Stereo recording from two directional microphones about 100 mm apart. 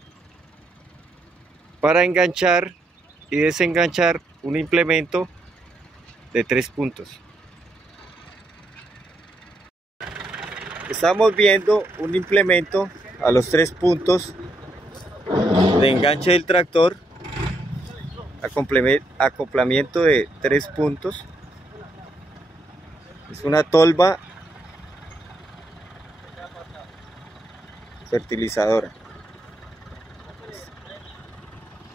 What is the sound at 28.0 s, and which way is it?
Speech, 30° left (ahead or behind).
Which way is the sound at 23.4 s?
30° left (ahead or behind).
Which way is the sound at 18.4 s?
15° left (ahead or behind).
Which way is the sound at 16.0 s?
75° left (ahead or behind).